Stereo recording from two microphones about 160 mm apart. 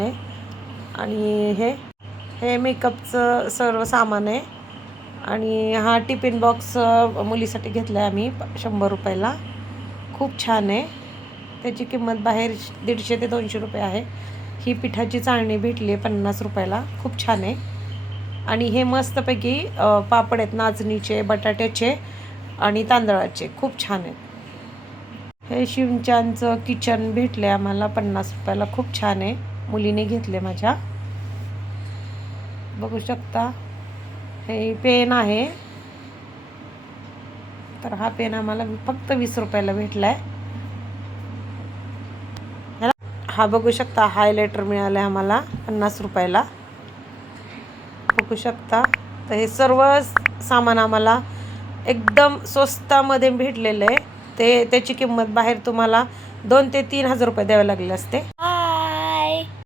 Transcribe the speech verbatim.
आहे आणि हे हे मेकअपचं सर्व सामान आहे आणि हा टिफिन बॉक्स मुलीसाठी घेतला आहे आम्ही शंभर रुपयाला. खूप छान आहे. त्याची किंमत बाहेर दीडशे ते दोनशे रुपये आहे. ही पिठाची चाळणी भेटली आहे पन्नास रुपयाला. खूप छान आहे. आणि हे मस्तपैकी पापड आहेत नाचणीचे, बटाट्याचे आणि तांदळाचे. खूप छान आहेत. हे शिवचांचं किचन भेटले आम्हाला पन्नास रुपयाला. खूप छान आहे. मुलीने घेतले माझ्या. बघू शकता. हे पेन आहे तर हा पेन आम्हाला फक्त वीस रुपयाला भेटला आहे. हा बघू शकता हायलायटर मिळालं आहे आम्हाला पन्नास रुपयाला. बघू शकता. तर हे सर्व सामान आम्हाला एकदम स्वस्तामध्ये भेटलेलं आहे. ते त्याची किंमत बाहेर तुम्हाला दोन ते तीन हजार रुपये द्यावे लागले असते.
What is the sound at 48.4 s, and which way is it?
Speech, centre (ahead or behind).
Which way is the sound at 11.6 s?
20° left (ahead or behind).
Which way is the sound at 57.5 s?
15° left (ahead or behind).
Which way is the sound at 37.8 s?
10° left (ahead or behind).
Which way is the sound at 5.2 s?
10° left (ahead or behind).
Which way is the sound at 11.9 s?
5° left (ahead or behind).